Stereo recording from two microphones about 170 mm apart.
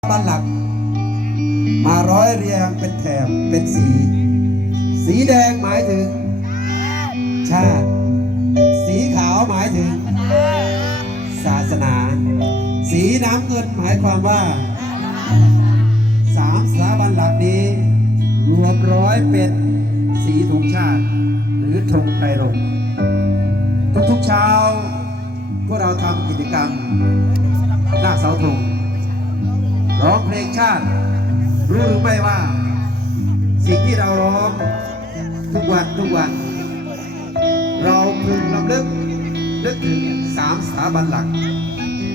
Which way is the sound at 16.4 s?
50° right (ahead or behind).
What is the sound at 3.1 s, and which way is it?
Speech, 70° right (ahead or behind).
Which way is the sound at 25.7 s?
75° right (ahead or behind).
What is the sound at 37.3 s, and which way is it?
Music, 80° right.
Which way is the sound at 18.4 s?
60° right (ahead or behind).